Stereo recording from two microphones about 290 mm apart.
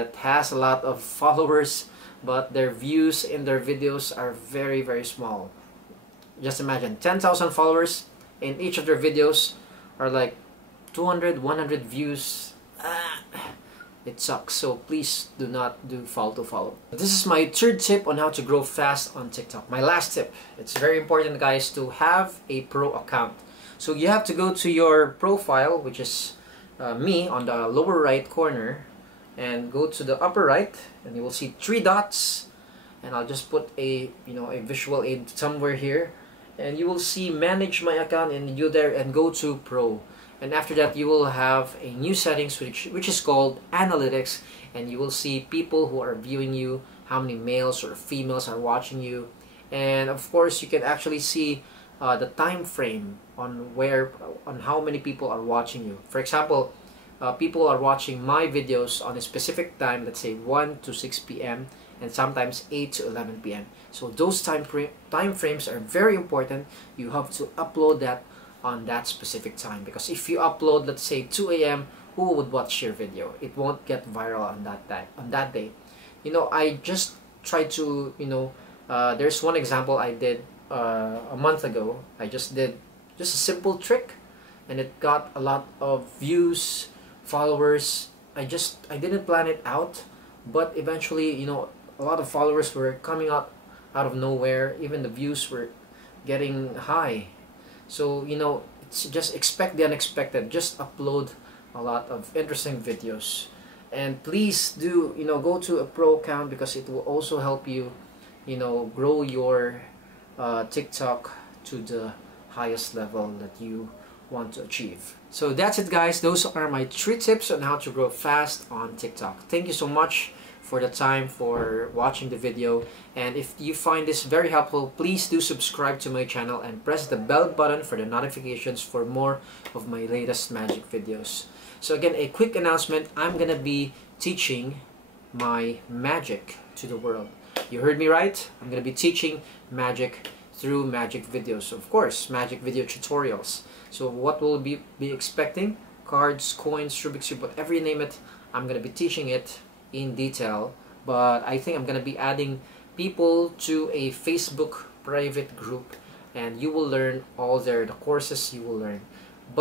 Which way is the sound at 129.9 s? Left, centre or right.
Centre.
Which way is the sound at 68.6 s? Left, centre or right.
Centre.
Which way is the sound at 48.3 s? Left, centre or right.
Centre.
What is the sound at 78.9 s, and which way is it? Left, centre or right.
Speech, centre.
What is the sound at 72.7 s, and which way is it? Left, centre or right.
Speech, centre.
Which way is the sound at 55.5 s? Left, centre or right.
Centre.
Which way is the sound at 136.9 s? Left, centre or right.
Centre.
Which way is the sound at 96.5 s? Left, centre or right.
Centre.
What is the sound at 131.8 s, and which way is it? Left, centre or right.
Speech, centre.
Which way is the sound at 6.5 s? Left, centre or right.
Centre.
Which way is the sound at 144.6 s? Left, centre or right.
Centre.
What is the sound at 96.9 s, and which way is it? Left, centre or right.
Speech, centre.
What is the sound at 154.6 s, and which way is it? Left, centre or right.
Speech, centre.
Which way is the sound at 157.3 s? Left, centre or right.
Centre.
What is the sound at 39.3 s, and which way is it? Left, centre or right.
Speech, centre.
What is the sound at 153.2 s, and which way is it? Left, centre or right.
Speech, centre.